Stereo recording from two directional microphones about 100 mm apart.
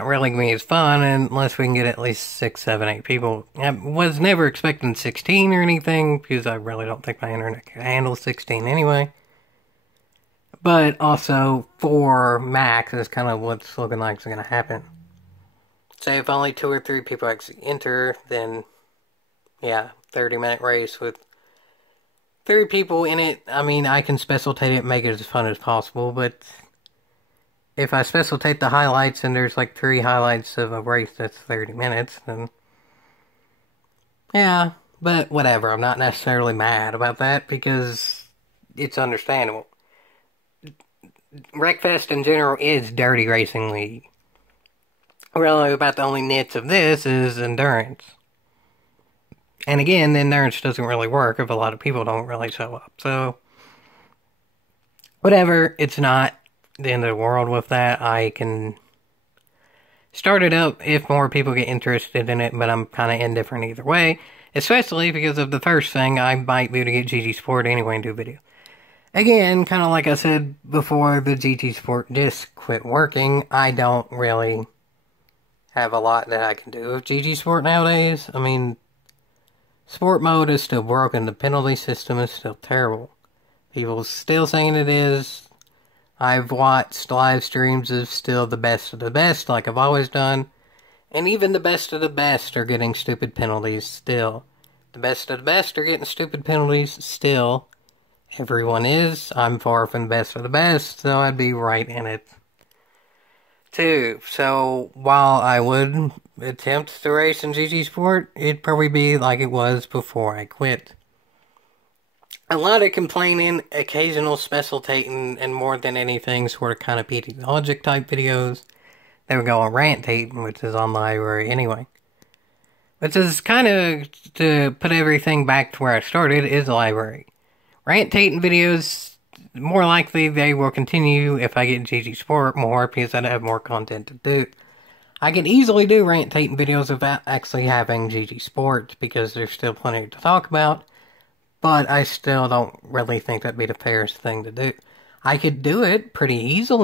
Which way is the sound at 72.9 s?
50° left (ahead or behind).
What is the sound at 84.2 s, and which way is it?
Speech, 65° left (ahead or behind).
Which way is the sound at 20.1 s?
70° left (ahead or behind).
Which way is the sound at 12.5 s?
25° left (ahead or behind).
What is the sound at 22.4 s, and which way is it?
Speech, 75° left (ahead or behind).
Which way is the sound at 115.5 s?
65° right (ahead or behind).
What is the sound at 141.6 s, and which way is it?
Speech, 45° left (ahead or behind).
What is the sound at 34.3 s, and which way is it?
Speech, 45° left (ahead or behind).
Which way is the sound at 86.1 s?
45° left (ahead or behind).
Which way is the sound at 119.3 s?
25° right (ahead or behind).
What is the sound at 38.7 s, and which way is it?
Speech, 40° left (ahead or behind).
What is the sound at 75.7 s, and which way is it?
Speech, 45° left (ahead or behind).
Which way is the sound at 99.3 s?
50° left (ahead or behind).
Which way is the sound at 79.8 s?
60° left (ahead or behind).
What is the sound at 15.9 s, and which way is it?
Speech, 60° left (ahead or behind).